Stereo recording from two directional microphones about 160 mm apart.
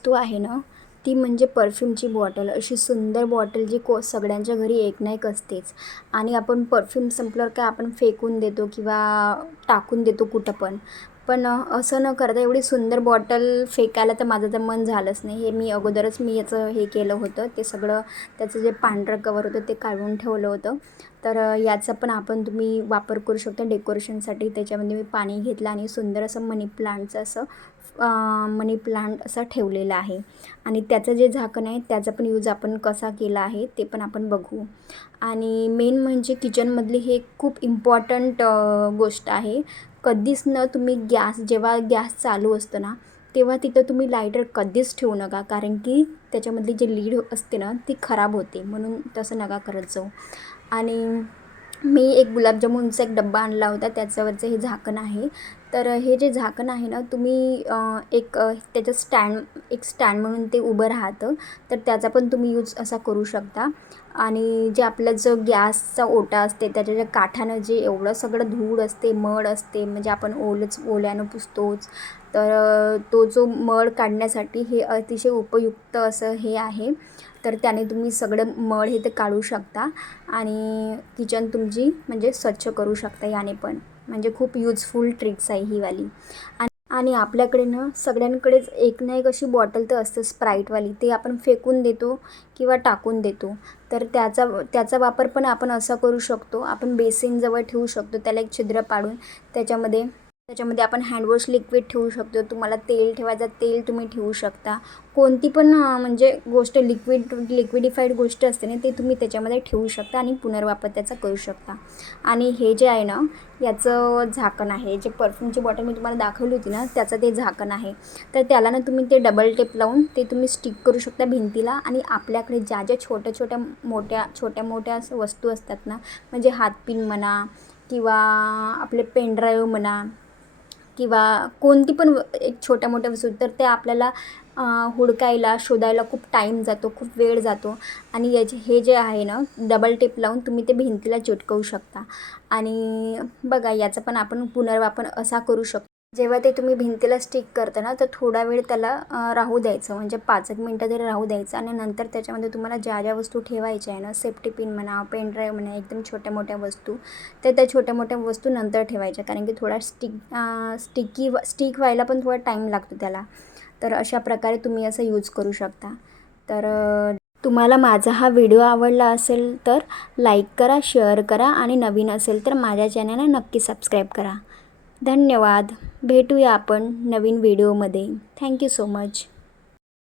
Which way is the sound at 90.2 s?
20° left (ahead or behind).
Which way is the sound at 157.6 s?
20° left (ahead or behind).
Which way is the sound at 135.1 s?
30° left (ahead or behind).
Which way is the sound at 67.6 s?
25° left (ahead or behind).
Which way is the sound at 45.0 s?
30° left (ahead or behind).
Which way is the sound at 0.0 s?
40° left (ahead or behind).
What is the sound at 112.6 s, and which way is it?
A woman's voice, 35° left (ahead or behind).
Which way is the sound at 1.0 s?
25° left (ahead or behind).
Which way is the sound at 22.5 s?
30° left (ahead or behind).